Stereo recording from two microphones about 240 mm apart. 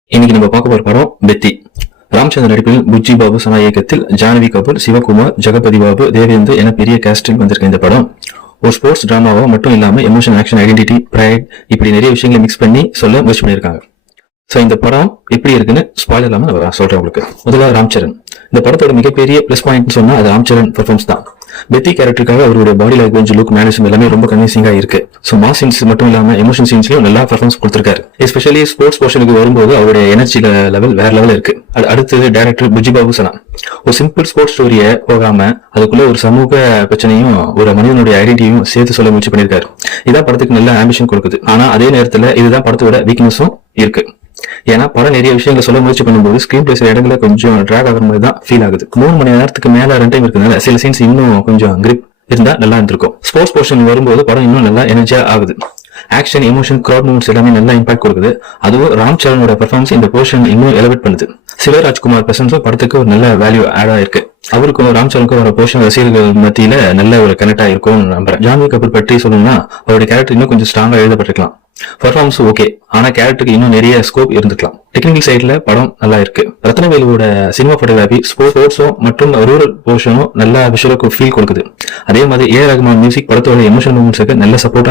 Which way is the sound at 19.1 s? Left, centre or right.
Left.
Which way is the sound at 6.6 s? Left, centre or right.
Left.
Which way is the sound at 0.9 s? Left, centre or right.
Left.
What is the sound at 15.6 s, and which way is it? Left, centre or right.
A man's voice, left.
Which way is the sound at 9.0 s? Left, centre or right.
Left.